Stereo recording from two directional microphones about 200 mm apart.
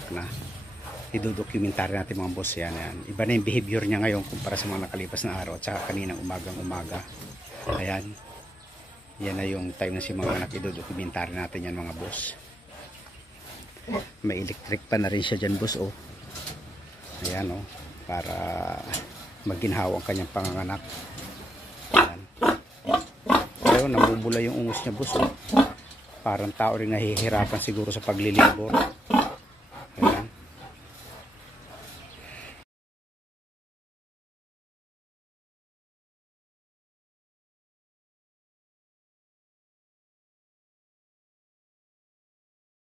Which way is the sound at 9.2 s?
5° left (ahead or behind).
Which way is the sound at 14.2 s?
15° left (ahead or behind).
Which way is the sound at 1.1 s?
10° left (ahead or behind).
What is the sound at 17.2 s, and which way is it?
Speech, 10° left (ahead or behind).